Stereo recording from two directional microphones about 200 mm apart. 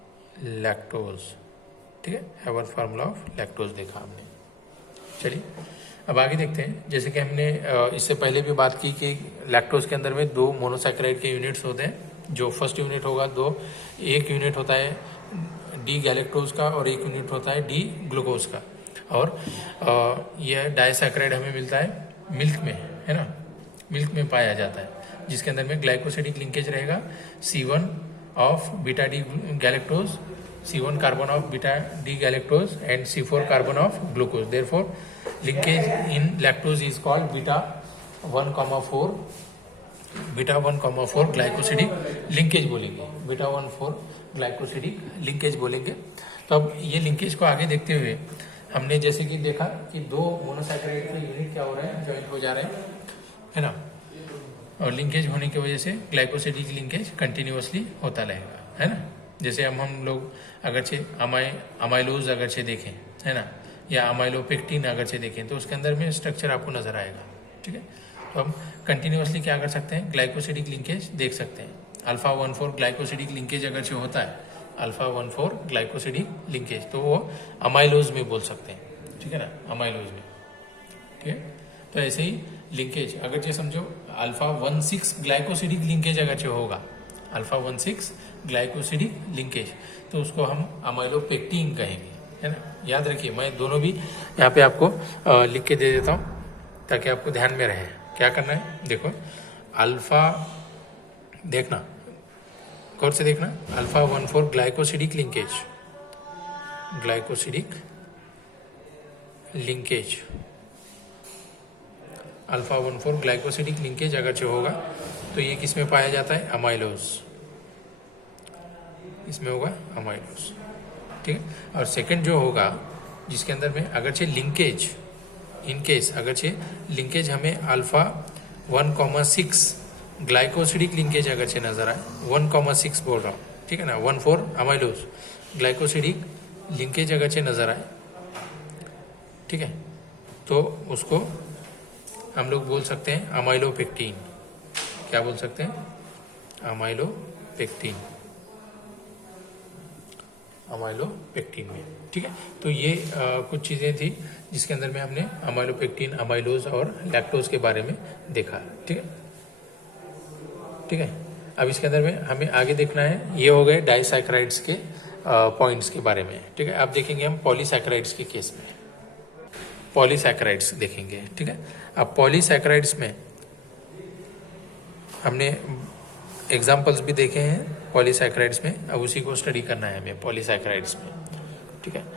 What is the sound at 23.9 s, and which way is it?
A man's voice, 45° left (ahead or behind).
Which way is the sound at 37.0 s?
20° left (ahead or behind).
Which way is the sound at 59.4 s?
45° left (ahead or behind).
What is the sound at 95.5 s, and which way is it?
A man's voice, 60° left (ahead or behind).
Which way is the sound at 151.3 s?
35° left (ahead or behind).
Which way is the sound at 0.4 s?
45° left (ahead or behind).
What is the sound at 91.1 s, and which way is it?
A man's voice, 25° left (ahead or behind).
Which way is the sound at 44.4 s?
15° left (ahead or behind).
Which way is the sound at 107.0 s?
45° left (ahead or behind).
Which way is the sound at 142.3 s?
50° left (ahead or behind).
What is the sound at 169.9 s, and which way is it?
Speech, 35° left (ahead or behind).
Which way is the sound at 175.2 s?
55° left (ahead or behind).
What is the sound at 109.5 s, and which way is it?
A man's voice, 45° left (ahead or behind).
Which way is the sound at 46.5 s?
35° left (ahead or behind).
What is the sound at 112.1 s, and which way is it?
A man's voice, 45° left (ahead or behind).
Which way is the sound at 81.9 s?
40° left (ahead or behind).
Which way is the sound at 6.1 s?
50° left (ahead or behind).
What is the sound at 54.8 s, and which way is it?
A man's voice, 45° left (ahead or behind).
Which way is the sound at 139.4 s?
40° left (ahead or behind).